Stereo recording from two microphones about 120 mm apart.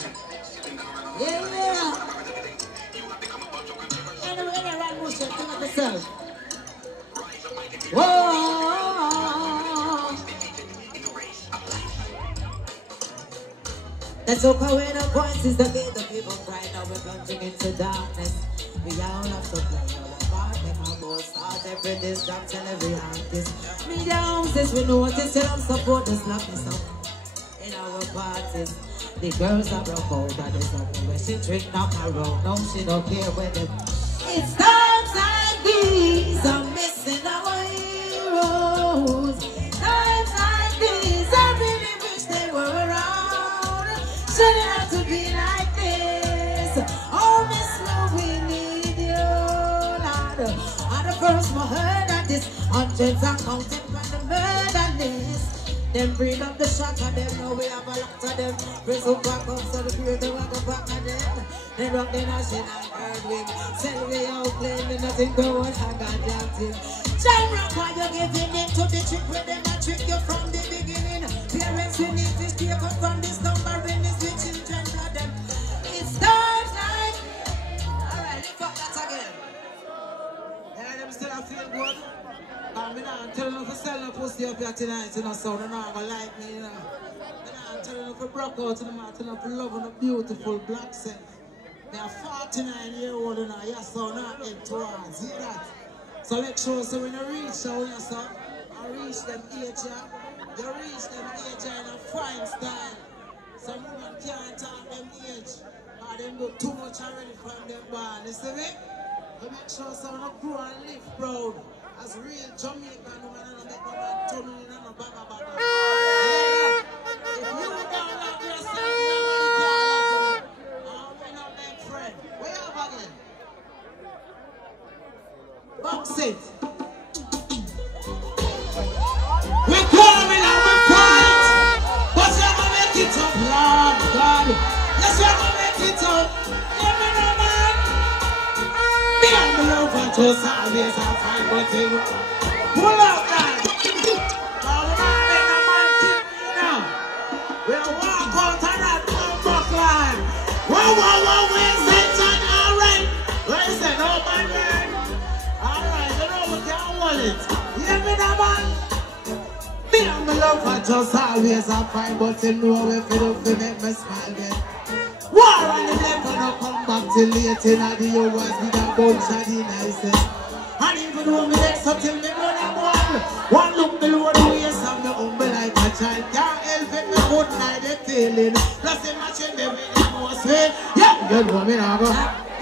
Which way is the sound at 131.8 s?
30° right (ahead or behind).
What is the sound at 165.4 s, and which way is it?
Speech, 30° right (ahead or behind).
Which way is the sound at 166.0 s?
30° right (ahead or behind).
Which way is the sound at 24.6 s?
20° right (ahead or behind).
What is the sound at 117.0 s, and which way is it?
Chatter, 30° right (ahead or behind).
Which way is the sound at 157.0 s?
25° right (ahead or behind).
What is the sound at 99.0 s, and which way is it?
Speech, 25° right (ahead or behind).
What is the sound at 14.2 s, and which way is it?
Music, 25° right (ahead or behind).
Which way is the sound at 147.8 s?
25° right (ahead or behind).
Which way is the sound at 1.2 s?
20° right (ahead or behind).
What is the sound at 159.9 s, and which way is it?
Music, 25° right (ahead or behind).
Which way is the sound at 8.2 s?
20° right (ahead or behind).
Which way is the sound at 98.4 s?
40° right (ahead or behind).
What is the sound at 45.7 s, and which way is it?
Music, 30° right (ahead or behind).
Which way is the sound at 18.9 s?
25° right (ahead or behind).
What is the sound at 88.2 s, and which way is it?
A man's voice, 25° right (ahead or behind).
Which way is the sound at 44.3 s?
30° right (ahead or behind).